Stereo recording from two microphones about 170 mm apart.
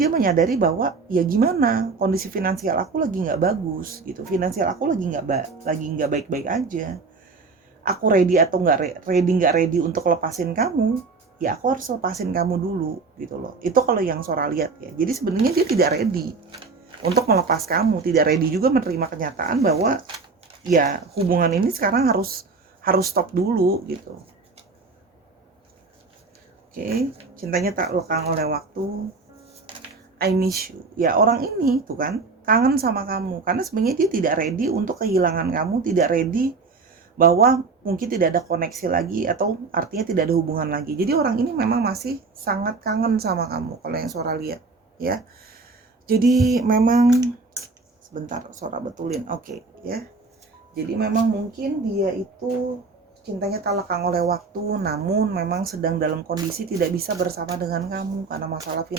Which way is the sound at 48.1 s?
50° right (ahead or behind).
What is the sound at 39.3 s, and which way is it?
Speech, 55° right (ahead or behind).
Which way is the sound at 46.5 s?
55° right (ahead or behind).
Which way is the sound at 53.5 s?
65° right (ahead or behind).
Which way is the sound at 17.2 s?
65° right (ahead or behind).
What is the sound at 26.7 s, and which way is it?
Speech, 60° right (ahead or behind).